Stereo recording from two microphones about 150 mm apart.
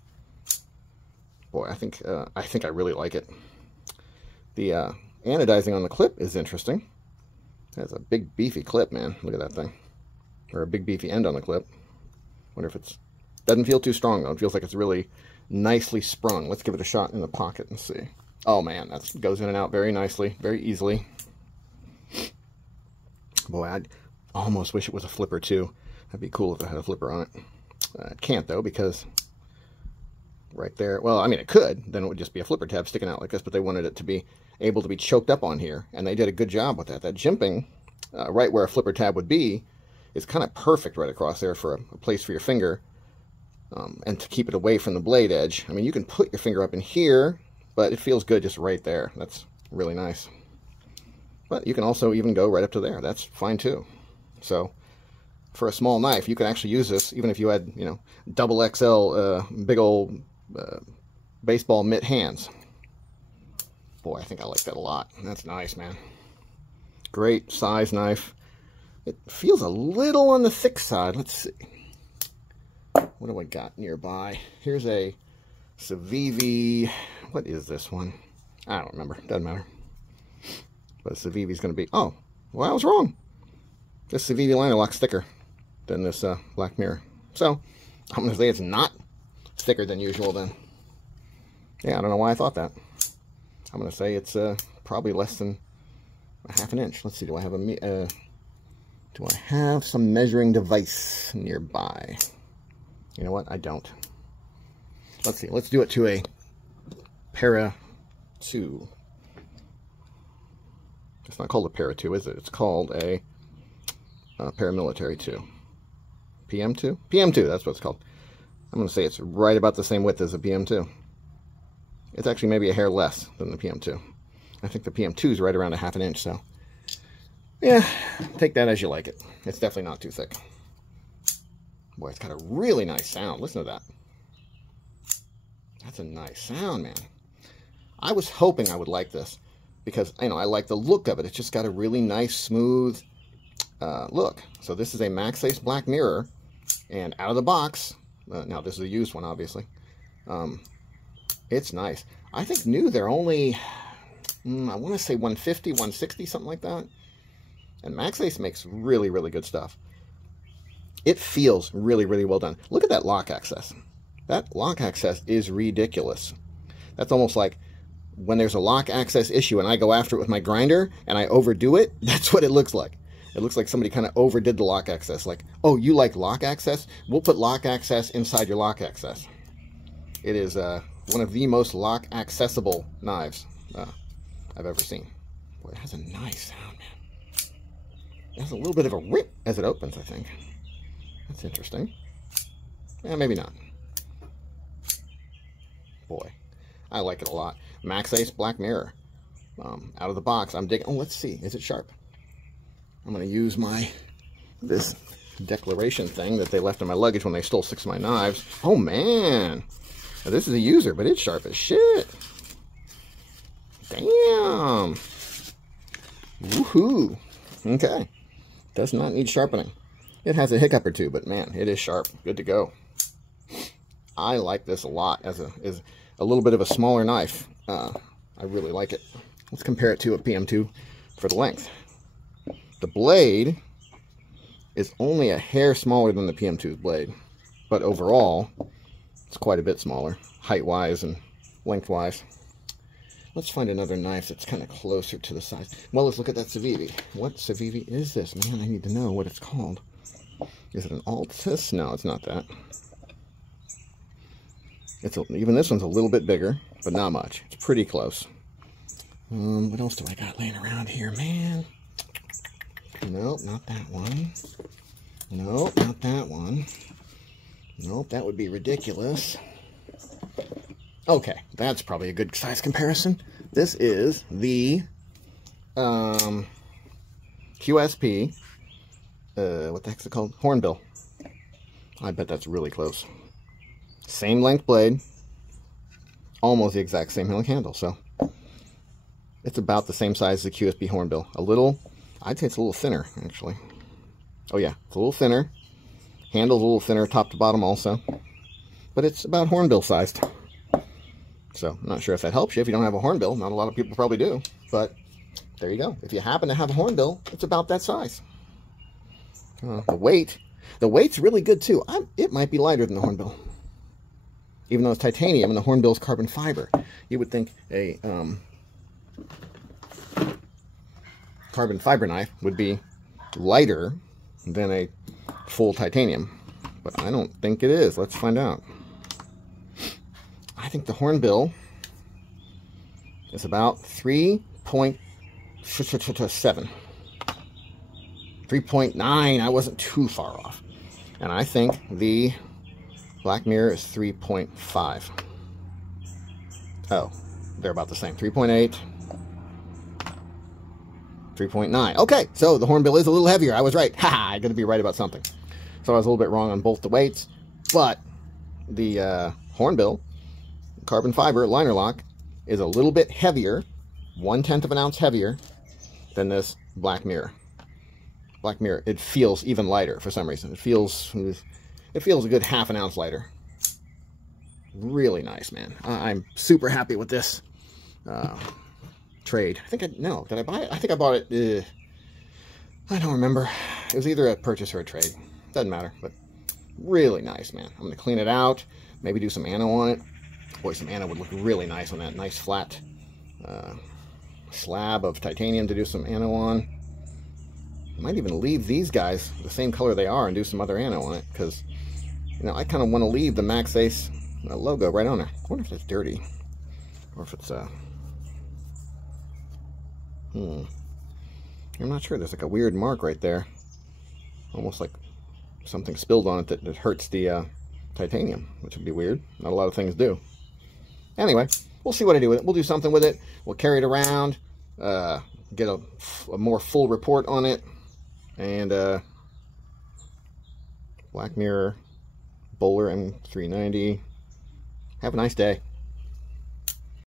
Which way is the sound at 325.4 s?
Centre (ahead or behind).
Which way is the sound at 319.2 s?
40° left (ahead or behind).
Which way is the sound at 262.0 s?
45° left (ahead or behind).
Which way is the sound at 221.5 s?
Centre (ahead or behind).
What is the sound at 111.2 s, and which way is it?
Speech, 10° right (ahead or behind).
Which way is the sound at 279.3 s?
Centre (ahead or behind).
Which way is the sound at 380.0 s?
10° right (ahead or behind).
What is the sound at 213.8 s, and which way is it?
Speech, 10° right (ahead or behind).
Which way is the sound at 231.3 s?
5° right (ahead or behind).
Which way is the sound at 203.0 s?
10° right (ahead or behind).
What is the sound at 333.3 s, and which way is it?
Speech, 10° right (ahead or behind).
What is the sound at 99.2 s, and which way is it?
Speech, 10° right (ahead or behind).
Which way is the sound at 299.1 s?
5° right (ahead or behind).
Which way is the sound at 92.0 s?
10° right (ahead or behind).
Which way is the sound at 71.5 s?
35° left (ahead or behind).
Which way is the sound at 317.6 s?
85° right.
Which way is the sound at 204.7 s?
20° right (ahead or behind).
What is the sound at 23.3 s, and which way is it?
Speech, 10° right (ahead or behind).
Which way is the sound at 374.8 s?
10° right (ahead or behind).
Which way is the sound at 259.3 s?
40° right (ahead or behind).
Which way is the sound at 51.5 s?
5° right (ahead or behind).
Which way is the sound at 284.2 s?
15° right (ahead or behind).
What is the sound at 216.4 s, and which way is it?
Speech, 15° right (ahead or behind).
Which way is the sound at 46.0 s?
5° right (ahead or behind).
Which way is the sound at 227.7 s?
20° left (ahead or behind).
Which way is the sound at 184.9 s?
Centre (ahead or behind).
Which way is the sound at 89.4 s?
40° left (ahead or behind).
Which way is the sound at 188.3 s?
Centre (ahead or behind).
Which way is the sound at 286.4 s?
5° right (ahead or behind).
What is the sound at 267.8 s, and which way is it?
A man's voice, 55° left (ahead or behind).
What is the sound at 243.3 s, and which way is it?
Speech, 40° left (ahead or behind).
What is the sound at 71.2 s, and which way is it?
Speech, 15° left (ahead or behind).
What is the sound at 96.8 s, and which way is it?
Speech, 25° left (ahead or behind).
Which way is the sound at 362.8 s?
10° left (ahead or behind).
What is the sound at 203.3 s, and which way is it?
Speech, 35° right (ahead or behind).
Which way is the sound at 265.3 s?
50° left (ahead or behind).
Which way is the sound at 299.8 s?
15° right (ahead or behind).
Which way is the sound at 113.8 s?
10° right (ahead or behind).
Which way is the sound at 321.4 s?
40° right (ahead or behind).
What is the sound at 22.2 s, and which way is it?
Sneeze, 5° right (ahead or behind).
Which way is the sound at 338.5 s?
5° right (ahead or behind).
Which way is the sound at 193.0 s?
5° right (ahead or behind).